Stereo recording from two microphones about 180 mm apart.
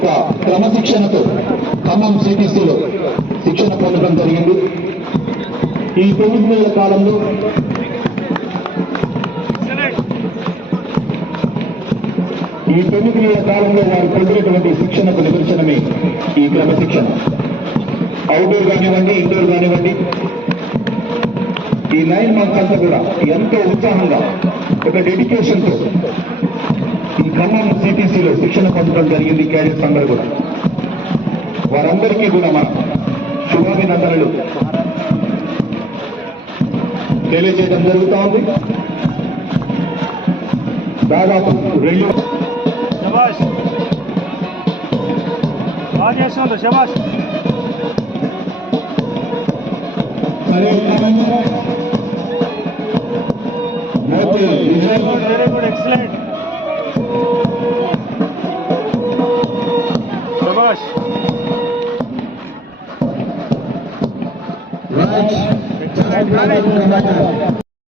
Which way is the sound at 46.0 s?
55° right (ahead or behind).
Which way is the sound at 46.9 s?
15° left (ahead or behind).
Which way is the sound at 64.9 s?
70° right (ahead or behind).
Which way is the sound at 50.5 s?
35° right (ahead or behind).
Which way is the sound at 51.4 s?
15° left (ahead or behind).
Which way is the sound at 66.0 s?
70° right (ahead or behind).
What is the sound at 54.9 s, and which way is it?
Speech, 35° right (ahead or behind).